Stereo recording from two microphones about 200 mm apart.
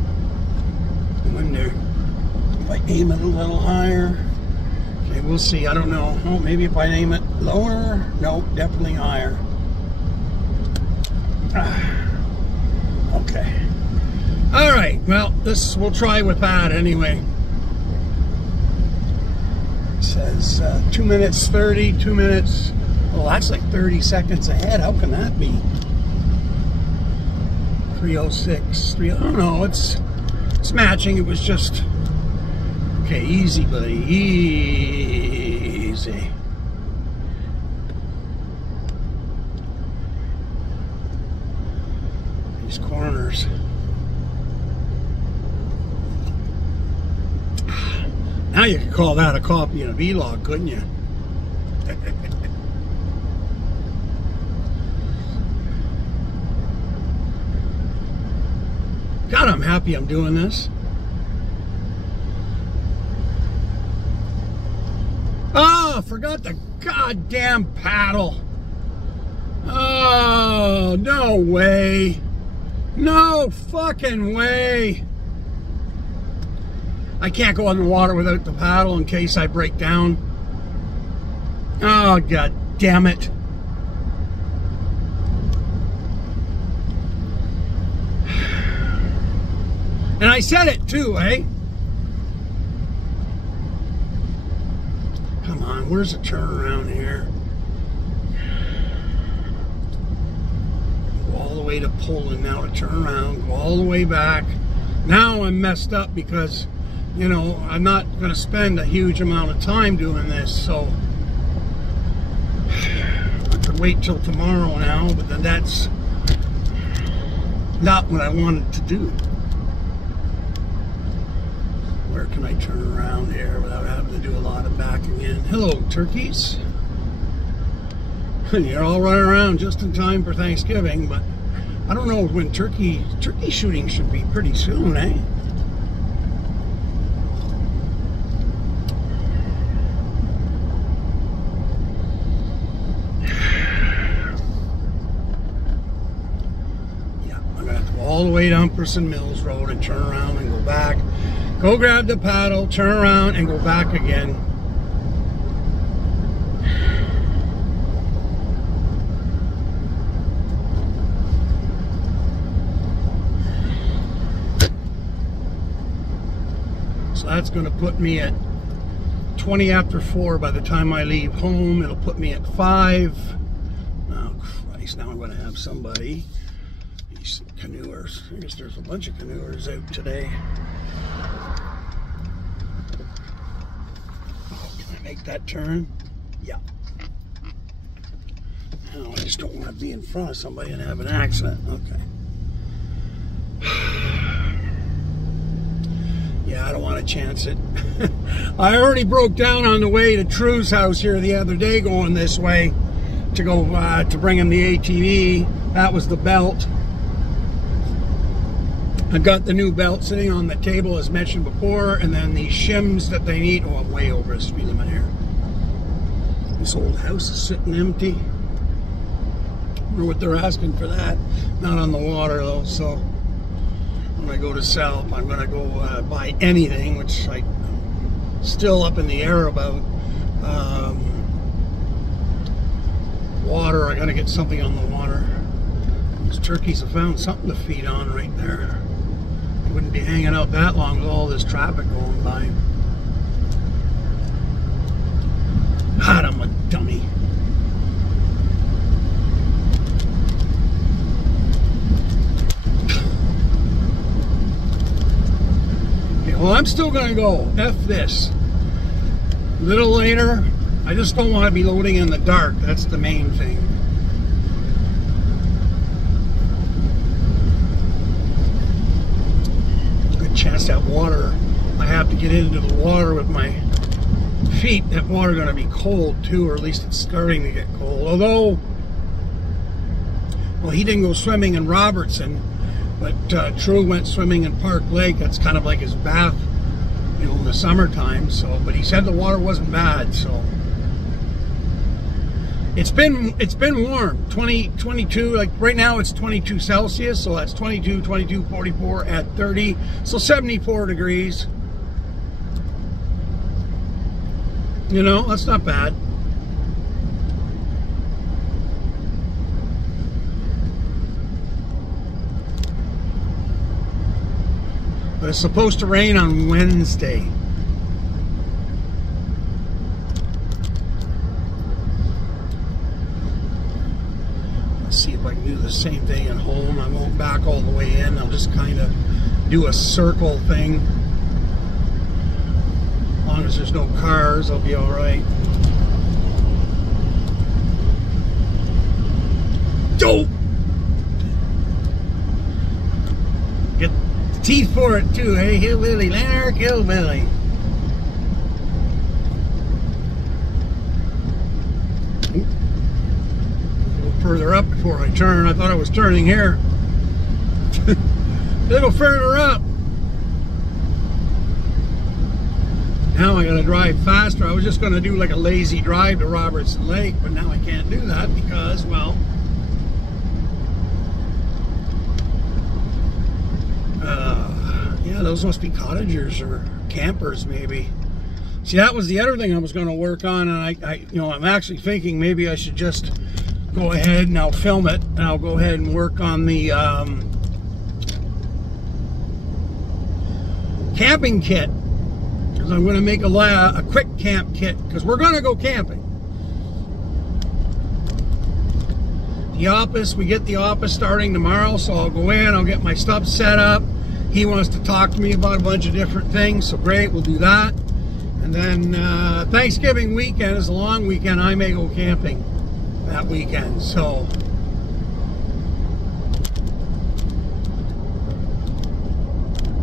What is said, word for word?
When they're, if I aim it a little higher, okay, we'll see. I don't know. Oh, maybe if I aim it lower. No, definitely higher. Ah, okay. All right. Well, this we'll try with that anyway. It says uh, two minutes thirty. Two minutes. Well, that's like thirty seconds ahead. How can that be? three oh six. Three. I don't know. It's. It's matching. It was just okay. Easy, buddy. Easy. These corners. Now you could call that a copy and a vlog, couldn't you? God, I'm happy I'm doing this. Oh, I forgot the goddamn paddle. Oh, no way. No fucking way. I can't go in the water without the paddle in case I break down. Oh, God damn it. And I said it too, eh? Come on, where's the turnaround here? Go all the way to Poland now to turn around, go all the way back. Now I'm messed up because, you know, I'm not going to spend a huge amount of time doing this, so I could wait till tomorrow now, but then that's not what I wanted to do. Where can I turn around here without having to do a lot of backing in? Hello, turkeys. You're all running around just in time for Thanksgiving, but I don't know when turkey turkey shooting should be pretty soon, eh? Yeah, I'm gonna have to go all the way down Person Mills Road and turn around and go back. Go grab the paddle, turn around, and go back again. So that's going to put me at twenty after four by the time I leave home. It'll put me at five. Oh, Christ, now I'm going to have somebody. These canoers. I guess there's a bunch of canoers out today. Make that turn. Yeah. No, I just don't want to be in front of somebody and have an accident. Okay. Yeah, I don't want to chance it. I already broke down on the way to True's house here the other day going this way to go uh, to bring him the A T V. That was the belt. I've got the new belt sitting on the table as mentioned before, and then the shims that they need. Oh, I'm way over the speed limit here. This old house is sitting empty. or what they're asking for that. Not on the water though, so when I go to sell, if I'm going to go uh, buy anything, which I'm still up in the air about, um, water, I got to get something on the water. These turkeys have found something to feed on right there. They wouldn't be hanging out that long with all this traffic going by. God, I'm a dummy. Okay, well, I'm still going to go. F this. A little later, I just don't want to be loading in the dark. That's the main thing. Good chance that water, I have to get into the water with my feet. That water going to be cold too, or at least it's starting to get cold. Although, well, he didn't go swimming in Robertson, but uh, True went swimming in Park Lake. That's kind of like his bath, you know, in the summertime. So, but he said the water wasn't bad. So it's been it's been warm. twenty, twenty-two, like right now it's twenty-two Celsius, so that's twenty-two, twenty-two, forty-four at thirty, so seventy-four degrees. You know, that's not bad. But it's supposed to rain on Wednesday. Let's see if I can do the same thing at home. I won't back all the way in. I'll just kind of do a circle thing. As long as there's no cars, I'll be all right. Go! Get the teeth for it too, hey? Hillbilly, Lanark, hillbilly. A little further up before I turn. I thought I was turning here. A little further up. Now I gotta drive faster. I was just gonna do like a lazy drive to Robertson Lake, but now I can't do that because, well, uh, yeah, those must be cottagers or campers maybe. See, that was the other thing I was gonna work on, and I, I you know, I'm actually thinking maybe I should just go ahead and I'll film it, and I'll go ahead and work on the um, camping kit. I'm going to make a, a quick camp kit because we're going to go camping. The office, we get the office starting tomorrow, so I'll go in, I'll get my stuff set up. He wants to talk to me about a bunch of different things, so great, we'll do that. And then uh, Thanksgiving weekend is a long weekend. I may go camping that weekend, so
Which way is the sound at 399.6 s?
Centre (ahead or behind).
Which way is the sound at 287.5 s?
5° right (ahead or behind).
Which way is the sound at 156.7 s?
Centre (ahead or behind).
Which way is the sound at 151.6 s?
5° right (ahead or behind).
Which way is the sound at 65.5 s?
Centre (ahead or behind).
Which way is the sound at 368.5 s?
5° right (ahead or behind).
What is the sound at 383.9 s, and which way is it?
Speech, 5° right (ahead or behind).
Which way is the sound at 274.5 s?
Centre (ahead or behind).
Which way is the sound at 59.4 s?
Centre (ahead or behind).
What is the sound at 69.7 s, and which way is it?
Vehicle, centre (ahead or behind).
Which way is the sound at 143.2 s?
Centre (ahead or behind).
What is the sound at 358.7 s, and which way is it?
Speech, centre (ahead or behind).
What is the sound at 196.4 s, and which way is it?
Speech, 5° right (ahead or behind).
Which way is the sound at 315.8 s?
Centre (ahead or behind).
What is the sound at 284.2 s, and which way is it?
Speech, 5° right (ahead or behind).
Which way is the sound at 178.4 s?
5° right (ahead or behind).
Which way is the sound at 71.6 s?
Centre (ahead or behind).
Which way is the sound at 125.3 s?
5° right (ahead or behind).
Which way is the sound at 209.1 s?
5° right (ahead or behind).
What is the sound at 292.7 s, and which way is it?
Speech, centre (ahead or behind).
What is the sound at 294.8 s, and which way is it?
Speech, 5° right (ahead or behind).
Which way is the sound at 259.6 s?
Centre (ahead or behind).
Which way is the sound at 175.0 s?
5° right (ahead or behind).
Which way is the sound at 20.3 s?
5° right (ahead or behind).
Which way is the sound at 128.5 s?
5° right (ahead or behind).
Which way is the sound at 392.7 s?
5° right (ahead or behind).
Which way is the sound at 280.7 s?
5° right (ahead or behind).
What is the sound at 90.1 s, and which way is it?
Speech, centre (ahead or behind).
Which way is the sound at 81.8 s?
Centre (ahead or behind).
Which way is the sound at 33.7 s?
Centre (ahead or behind).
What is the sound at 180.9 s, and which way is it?
Music, 30° right (ahead or behind).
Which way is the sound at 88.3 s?
5° right (ahead or behind).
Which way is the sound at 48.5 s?
Centre (ahead or behind).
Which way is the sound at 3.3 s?
Centre (ahead or behind).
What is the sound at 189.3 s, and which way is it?
Speech, 10° right (ahead or behind).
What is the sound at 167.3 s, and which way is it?
Speech, 5° right (ahead or behind).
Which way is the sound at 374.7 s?
5° right (ahead or behind).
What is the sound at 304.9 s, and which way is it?
Speech, 5° right (ahead or behind).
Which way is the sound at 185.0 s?
Centre (ahead or behind).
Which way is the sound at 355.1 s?
Centre (ahead or behind).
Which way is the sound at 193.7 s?
Centre (ahead or behind).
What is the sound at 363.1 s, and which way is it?
Speech, 5° right (ahead or behind).